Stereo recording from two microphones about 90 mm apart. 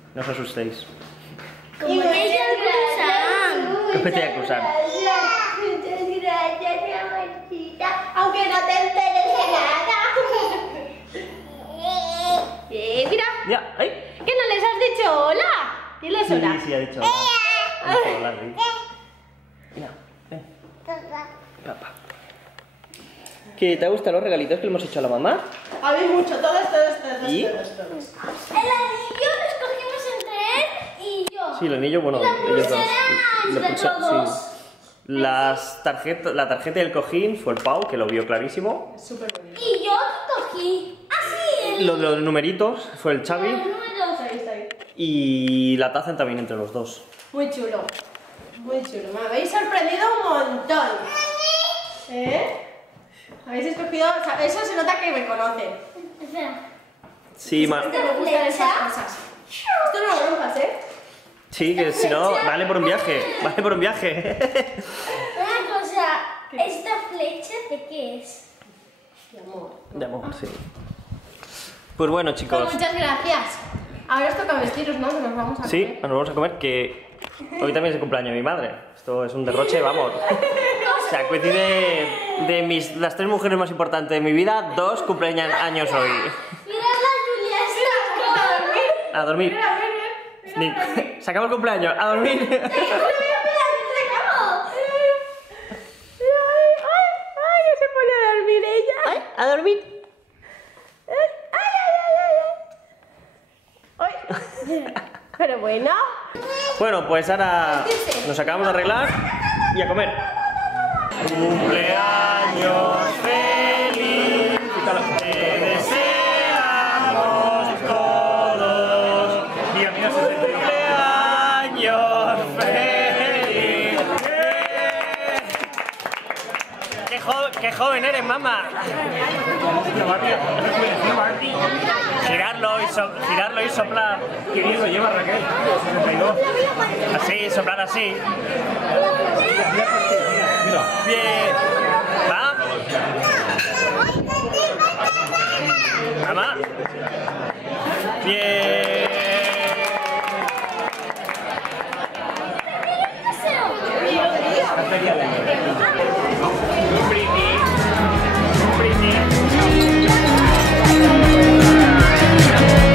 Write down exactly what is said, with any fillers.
No os asustéis. Como ella cruzan. ¿Cómo te voy a cruzar? Muchas gracias, mi amorcita. Aunque no te enteres de nada. Eh, mira. Ya, ¿eh? ¿Que no les has dicho hola? Diles sí, hola. Sí, sí, ha dicho hola. Ha dicho hola, ¿sí? Mira, ven. Papá. ¿Qué te gustan los regalitos que le hemos hecho a la mamá? A mí mucho, todos, todos, todos, ¿Y? todos, todos. El anillo lo escogimos entre él y yo. Sí, el anillo, bueno, ellos dos. La pulsera entre sí. Las tarjetas, la tarjeta y el cojín fue el Pau, que lo vio clarísimo. Súper bonito. Y yo cogí. Ah, sí. Lo de los numeritos fue el Xavi. Los números, ahí está ahí. Y la taza también entre los dos. Muy chulo. Muy chulo. Me habéis sorprendido un montón. ¿Eh? Habéis escogido, o sea, eso se nota que me conocen. Sí, ma. Me gustan esas cosas. Esto no lo rompas, ¿eh? Sí, que si no, vale por un viaje. Vale por un viaje. Una cosa, ¿esta flecha de qué es? De amor. De amor, sí. Pues bueno, chicos. Pues muchas gracias. Ahora os toca vestiros, ¿no? Que nos vamos a comer. Sí, nos vamos a comer, que hoy también es el cumpleaños de mi madre. Esto es un derroche, vamos. O sea, coincide de mis, las tres mujeres más importantes de mi vida, dos cumpleaños años hoy. Mira la Julia, está a dormir. A dormir. Mira, mira, mira, mira. Se acabó el cumpleaños, a dormir. Se acabó. Ay, ay, se pone a dormir ella. Ay, a dormir. Ay, ay, ay, ay. Ay. Pero bueno. Bueno, pues ahora nos acabamos de arreglar y a comer. Cumpleaños feliz, te deseamos todos. Mira, mira, cumpleaños feliz. Qué, jo qué joven eres, mamá. Girarlo y, so girarlo y soplar. ¿Qué bien lo lleva Raquel? Así, soplar así. Bien. ¿Va? ¿Mamá? Bien. Un brindis. Un brindis.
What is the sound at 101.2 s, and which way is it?
Dog, 25° right (ahead or behind).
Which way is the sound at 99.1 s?
5° left (ahead or behind).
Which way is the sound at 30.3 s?
5° left (ahead or behind).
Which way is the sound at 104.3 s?
5° left (ahead or behind).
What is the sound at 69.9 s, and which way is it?
A woman's voice, centre (ahead or behind).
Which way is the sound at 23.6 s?
10° left (ahead or behind).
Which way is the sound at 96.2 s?
10° left (ahead or behind).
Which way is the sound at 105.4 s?
25° left (ahead or behind).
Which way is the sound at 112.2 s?
20° left (ahead or behind).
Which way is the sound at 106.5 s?
5° left (ahead or behind).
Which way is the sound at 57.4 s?
Centre (ahead or behind).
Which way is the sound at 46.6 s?
Centre (ahead or behind).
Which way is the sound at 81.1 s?
5° left (ahead or behind).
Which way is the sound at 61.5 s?
Centre (ahead or behind).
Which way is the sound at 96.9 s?
25° right (ahead or behind).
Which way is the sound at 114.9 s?
5° right (ahead or behind).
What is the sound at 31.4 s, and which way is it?
A child's voice, centre (ahead or behind).